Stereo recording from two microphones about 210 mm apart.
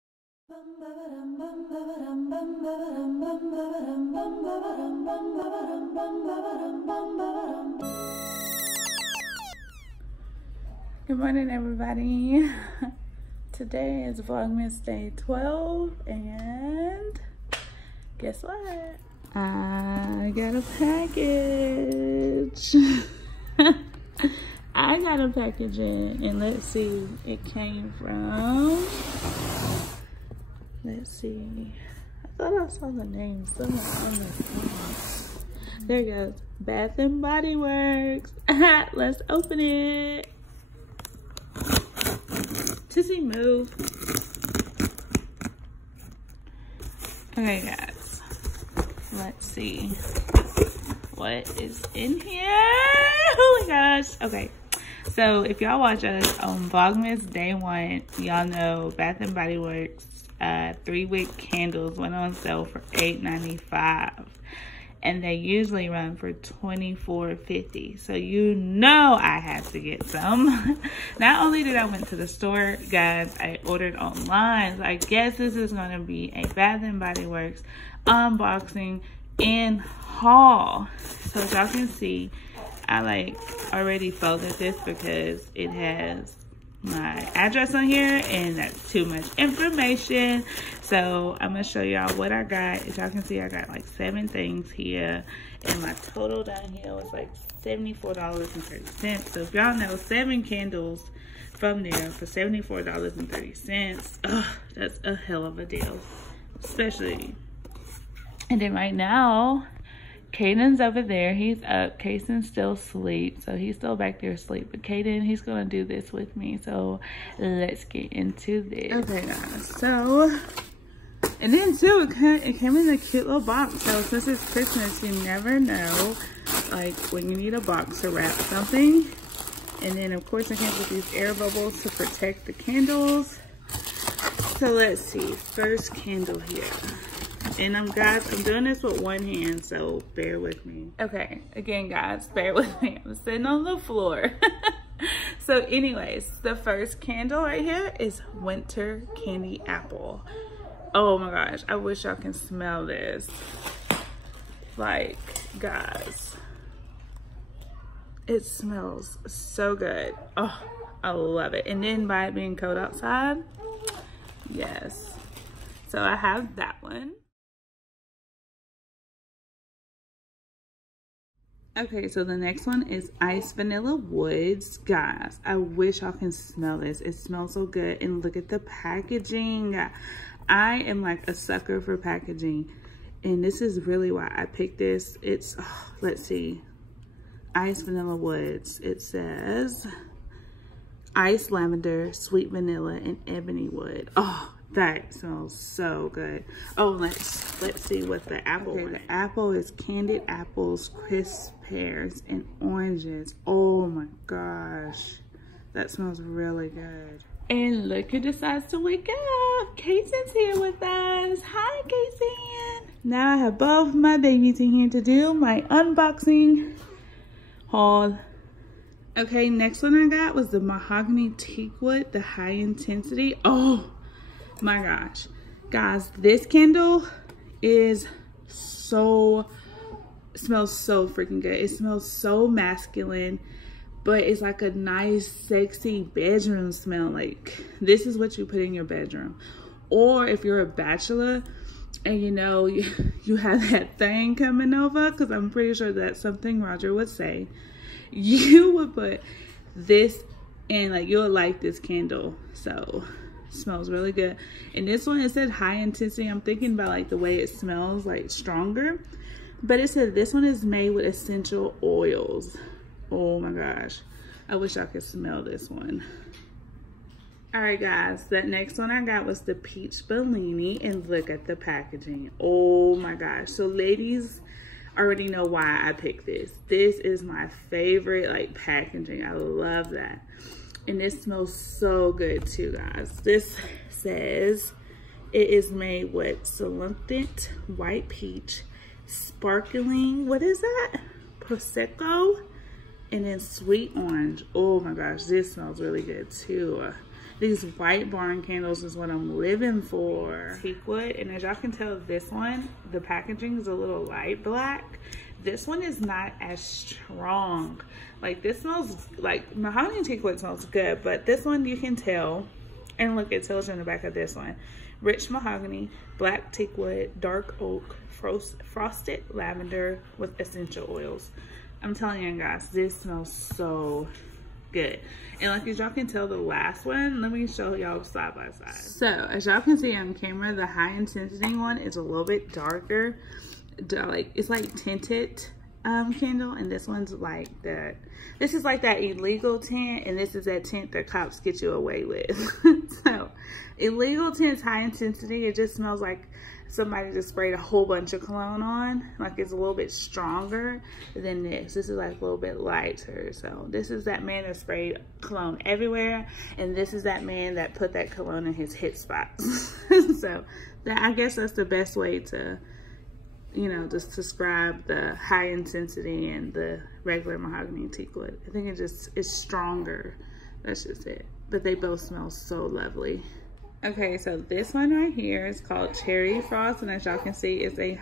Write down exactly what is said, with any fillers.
Good morning, everybody. Today is Vlogmas day twelve, and guess what? I got a package. I got a package in, and let's see, it came from, let's see, I thought I saw the name somewhere on the phone. There it goes, Bath and Body Works. Let's open it. Tissy, move. Okay, guys, let's see what is in here. Oh my gosh. Okay, so if y'all watch us on Vlogmas day one, y'all know Bath and Body Works uh three wick candles went on sale for eight ninety-five, and they usually run for twenty-four fifty. So you know I had to get some. Not only did I went to the store, guys, I ordered online. So I guess this is going to be a Bath and Body Works unboxing and haul. So as y'all can see, I like already folded this because it has my address on here and that's too much information. So I'm gonna show y'all what I got. As y'all can see, I got like seven things here, and my total down here was like seventy-four dollars and thirty cents. So if y'all know, seven candles from there for seventy-four dollars and thirty cents, ugh, that's a hell of a deal, especially. And then right now, Caden's over there. He's up. Cason's still asleep, so he's still back there asleep. But Caden, he's gonna do this with me. So let's get into this. Okay, guys. So, and then too, it came, it came in a cute little box. So since it's Christmas, you never know, like when you need a box to wrap something. And then of course it comes with these air bubbles to protect the candles. So let's see. First candle here. And I'm guys, I'm doing this with one hand, so bear with me. Okay, again guys, bear with me. I'm sitting on the floor. So anyways, the first candle right here is Winter Candy Apple. Oh my gosh, I wish y'all can smell this. Like, guys, it smells so good. Oh, I love it. And then by it being cold outside, yes. So I have that one. Okay, so the next one is Ice Vanilla Woods. Guys, I wish y'all can smell this. It smells so good. And look at the packaging. I am like a sucker for packaging. And this is really why I picked this. It's, oh, let's see. Ice Vanilla Woods. It says, Iced lavender, sweet vanilla, and ebony wood. Oh, that smells so good. Oh, let's let's see what the apple okay, the apple is candied apples, crisp pears, and oranges. Oh my gosh. That smells really good. And look who decides to wake up. Kaysen's here with us. Hi, Kaysen. Now I have both my babies in here to do my unboxing haul. Okay, next one I got was the mahogany teakwood, the high intensity. Oh my gosh. Guys, this candle is so, smells so freaking good. It smells so masculine, but it's like a nice, sexy bedroom smell. Like, this is what you put in your bedroom. Or if you're a bachelor and you know, you, you have that thing coming over, because I'm pretty sure that's something Roger would say. You would put this in, like, you'll like this candle. So it smells really good. And this one, it said high intensity. I'm thinking about like the way it smells, like stronger, but it said this one is made with essential oils. Oh my gosh, I wish I could smell this one. All right guys, that next one I got was the peach Bellini, and look at the packaging. Oh my gosh. So ladies already know why I picked this. This is my favorite, like, packaging. I love that. And this smells so good too, guys. This says it is made with succulent white peach, sparkling, what is that? Prosecco, and then sweet orange. Oh my gosh, this smells really good too. These white barn candles is what I'm living for. Teakwood, and as y'all can tell, this one, the packaging is a little light black. This one is not as strong. Like, this smells like mahogany teakwood smells good, but this one you can tell, and look, it tells you in the back of this one: rich mahogany, black teakwood, dark oak, frost, frosted lavender with essential oils. I'm telling you guys, this smells so good. And like, as y'all can tell, the last one, let me show y'all side by side. So as y'all can see on camera, the high intensity one is a little bit darker, like it's like tinted um candle, and this one's like that. This is like that illegal tint, and this is that tint that cops get you away with. So illegal tint's high intensity. It just smells like somebody just sprayed a whole bunch of cologne on. Like, it's a little bit stronger than this. This is like a little bit lighter. So this is that man that sprayed cologne everywhere, and this is that man that put that cologne in his hit spots. So that, I guess that's the best way to, you know, just describe the high intensity and the regular mahogany teakwood. I think it just is stronger. That's just it. But they both smell so lovely. Okay, so this one right here is called Cherry Frost, and as y'all can see, it's a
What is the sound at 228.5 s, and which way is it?
Speech, 20° left (ahead or behind).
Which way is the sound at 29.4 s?
15° left (ahead or behind).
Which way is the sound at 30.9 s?
15° left (ahead or behind).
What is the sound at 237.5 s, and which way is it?
A woman's voice, 15° left (ahead or behind).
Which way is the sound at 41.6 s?
10° left (ahead or behind).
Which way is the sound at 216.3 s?
10° left (ahead or behind).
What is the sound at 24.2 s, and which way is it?
A woman's voice, 20° left (ahead or behind).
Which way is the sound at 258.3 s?
15° left (ahead or behind).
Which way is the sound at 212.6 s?
10° left (ahead or behind).